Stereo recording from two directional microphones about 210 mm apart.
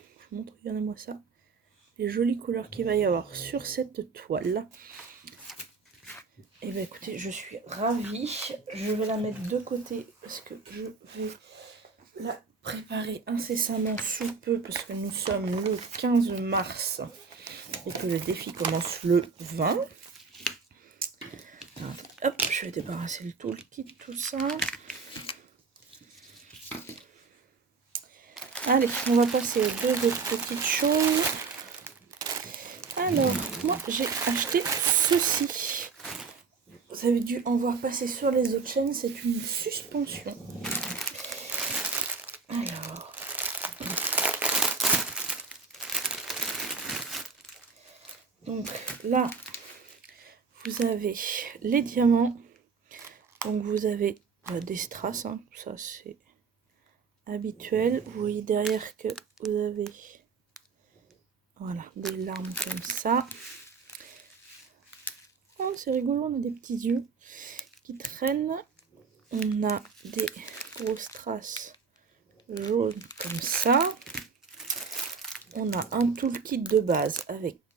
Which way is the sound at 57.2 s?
40° right (ahead or behind).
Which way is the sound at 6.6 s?
40° right (ahead or behind).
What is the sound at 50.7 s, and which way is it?
Speech, 45° right (ahead or behind).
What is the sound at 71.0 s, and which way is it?
Speech, 40° right (ahead or behind).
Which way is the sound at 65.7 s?
40° right (ahead or behind).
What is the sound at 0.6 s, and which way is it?
Speech, 45° right (ahead or behind).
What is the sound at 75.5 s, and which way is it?
Speech, 45° right (ahead or behind).